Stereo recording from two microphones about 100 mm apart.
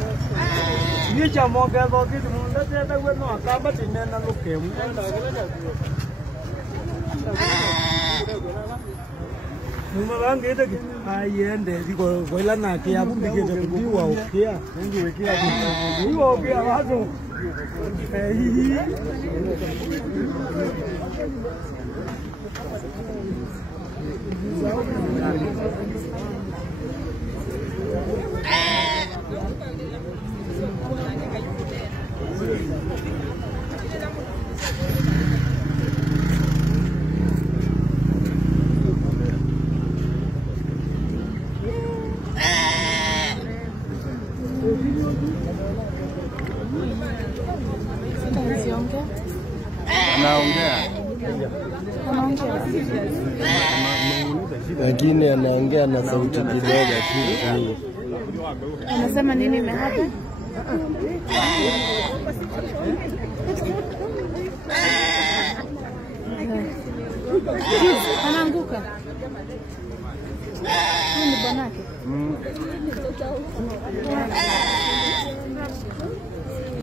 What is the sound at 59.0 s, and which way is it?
A woman's voice, 20° left (ahead or behind).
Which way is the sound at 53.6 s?
Centre (ahead or behind).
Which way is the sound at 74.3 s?
Centre (ahead or behind).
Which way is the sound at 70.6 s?
5° left (ahead or behind).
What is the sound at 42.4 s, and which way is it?
Sheep, centre (ahead or behind).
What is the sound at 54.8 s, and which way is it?
Speech, 90° left.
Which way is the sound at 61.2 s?
Centre (ahead or behind).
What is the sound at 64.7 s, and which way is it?
Sheep, centre (ahead or behind).